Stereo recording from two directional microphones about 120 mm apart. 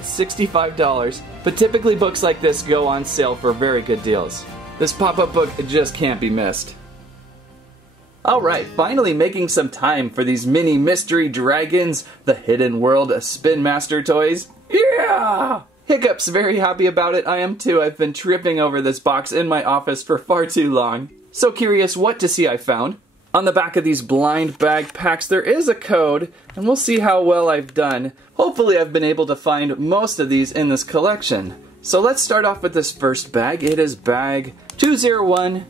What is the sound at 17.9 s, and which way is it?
Speech, 30° right (ahead or behind).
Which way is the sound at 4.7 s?
35° right (ahead or behind).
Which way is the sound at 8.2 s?
25° right (ahead or behind).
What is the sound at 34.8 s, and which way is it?
Speech, 40° right (ahead or behind).